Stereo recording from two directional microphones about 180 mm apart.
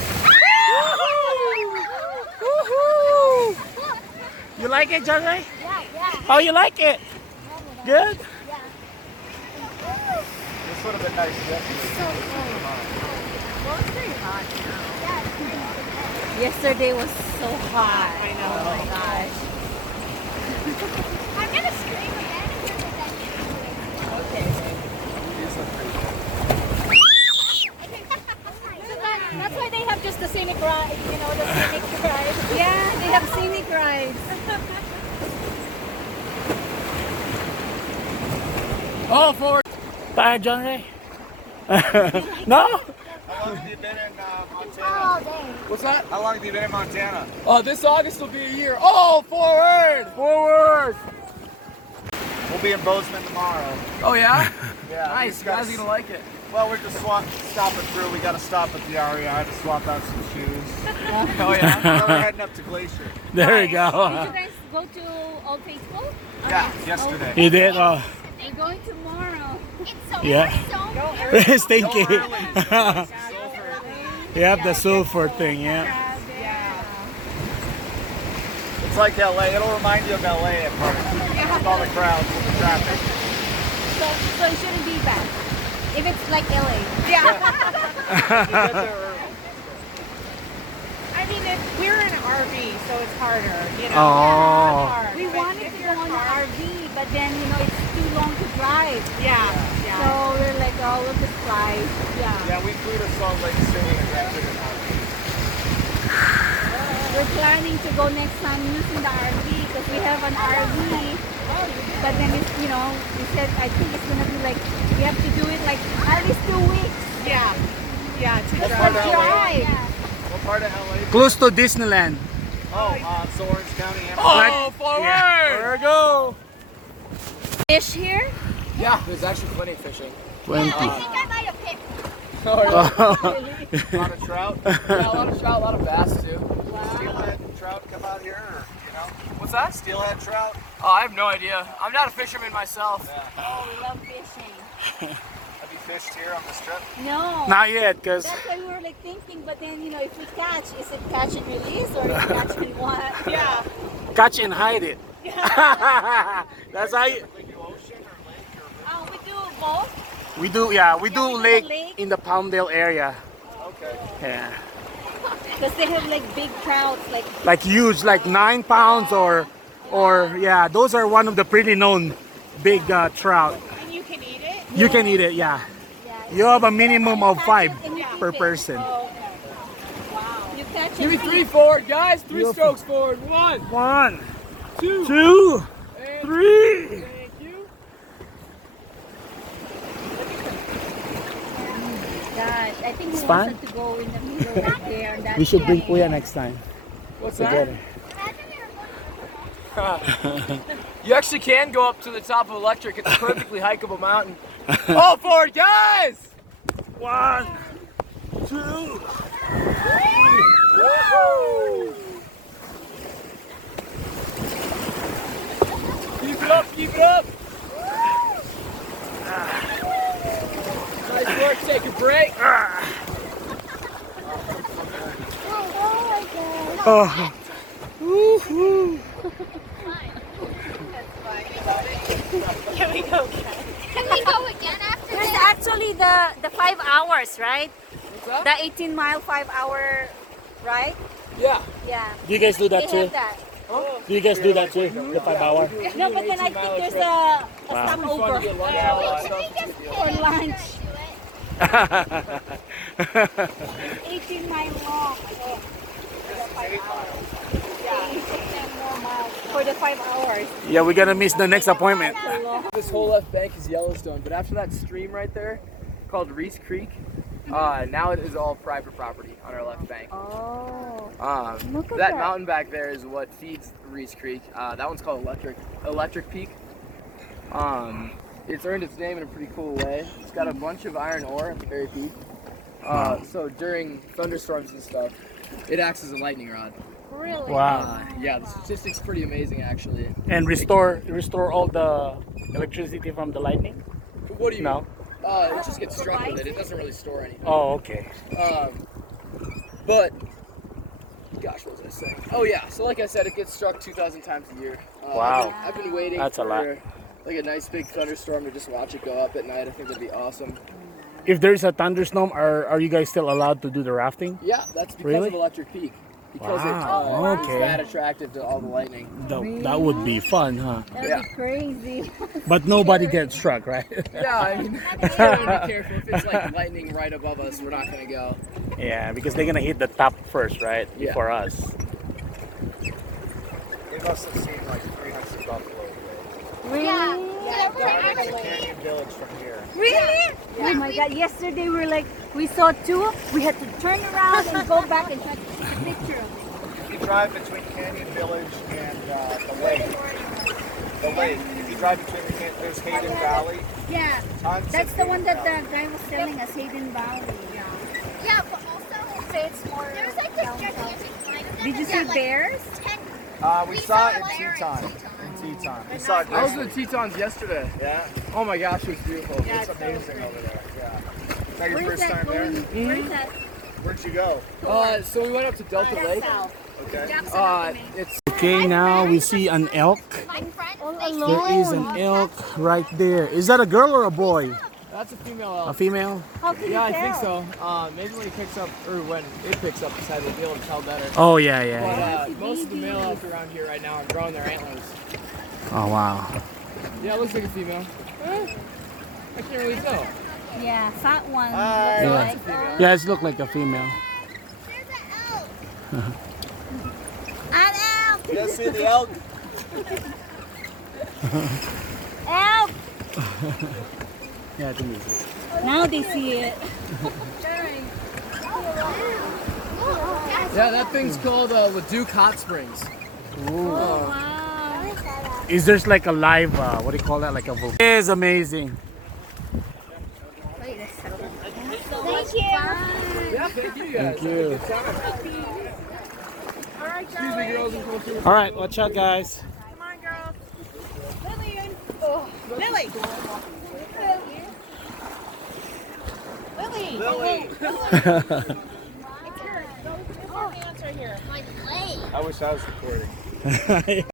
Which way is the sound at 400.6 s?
55° left (ahead or behind).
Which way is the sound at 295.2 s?
55° left (ahead or behind).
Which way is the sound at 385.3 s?
35° right (ahead or behind).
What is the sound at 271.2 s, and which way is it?
Speech, centre (ahead or behind).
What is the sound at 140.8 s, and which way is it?
Speech, 10° right (ahead or behind).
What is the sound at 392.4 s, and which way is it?
Speech, 40° right (ahead or behind).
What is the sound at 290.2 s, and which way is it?
Speech, centre (ahead or behind).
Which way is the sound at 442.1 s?
55° left (ahead or behind).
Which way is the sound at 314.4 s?
50° left (ahead or behind).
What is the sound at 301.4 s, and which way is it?
Speech, 60° left (ahead or behind).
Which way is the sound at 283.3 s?
20° left (ahead or behind).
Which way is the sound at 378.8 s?
35° right (ahead or behind).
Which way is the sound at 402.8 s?
25° right (ahead or behind).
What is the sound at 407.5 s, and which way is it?
Cat, 55° left (ahead or behind).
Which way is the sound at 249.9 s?
35° right (ahead or behind).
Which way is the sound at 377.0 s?
50° left (ahead or behind).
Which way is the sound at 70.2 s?
40° right (ahead or behind).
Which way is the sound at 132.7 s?
25° right (ahead or behind).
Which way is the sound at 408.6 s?
30° left (ahead or behind).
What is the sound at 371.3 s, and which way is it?
Speech, 60° left (ahead or behind).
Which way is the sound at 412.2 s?
10° left (ahead or behind).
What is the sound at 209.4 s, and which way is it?
Slosh, 55° left (ahead or behind).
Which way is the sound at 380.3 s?
10° left (ahead or behind).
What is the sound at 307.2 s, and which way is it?
Speech, 55° left (ahead or behind).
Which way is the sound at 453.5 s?
40° right (ahead or behind).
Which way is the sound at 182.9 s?
40° right (ahead or behind).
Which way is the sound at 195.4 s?
15° left (ahead or behind).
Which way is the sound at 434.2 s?
30° right (ahead or behind).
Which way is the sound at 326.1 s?
55° left (ahead or behind).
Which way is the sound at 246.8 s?
30° right (ahead or behind).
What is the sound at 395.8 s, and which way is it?
Speech, 20° right (ahead or behind).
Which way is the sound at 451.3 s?
30° left (ahead or behind).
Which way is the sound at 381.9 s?
45° right (ahead or behind).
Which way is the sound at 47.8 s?
35° left (ahead or behind).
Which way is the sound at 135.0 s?
25° left (ahead or behind).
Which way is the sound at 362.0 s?
45° right (ahead or behind).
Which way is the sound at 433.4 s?
55° right (ahead or behind).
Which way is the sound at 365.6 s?
10° left (ahead or behind).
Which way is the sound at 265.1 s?
10° left (ahead or behind).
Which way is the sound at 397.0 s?
45° right (ahead or behind).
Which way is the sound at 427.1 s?
10° left (ahead or behind).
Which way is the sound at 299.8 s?
60° left (ahead or behind).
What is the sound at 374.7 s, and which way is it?
Speech, 30° right (ahead or behind).